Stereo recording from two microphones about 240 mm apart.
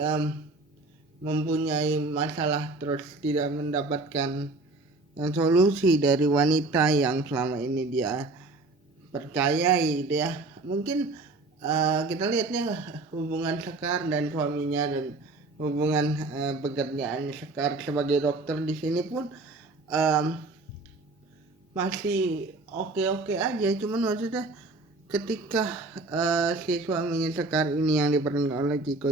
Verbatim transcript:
um, mempunyai masalah terus tidak mendapatkan solusi dari wanita yang selama ini dia percayai gitu ya. Mungkin uh, kita lihatnya hubungan Sekar dan suaminya dan hubungan uh, pekerjaan Sekar sebagai dokter di sini pun um, masih oke-oke aja. Cuman maksudnya ketika uh, si suaminya Sekar ini yang diperankan oleh Chico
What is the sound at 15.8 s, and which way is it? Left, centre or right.
Speech, centre.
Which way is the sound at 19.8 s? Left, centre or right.
Centre.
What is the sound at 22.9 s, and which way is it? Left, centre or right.
Speech, centre.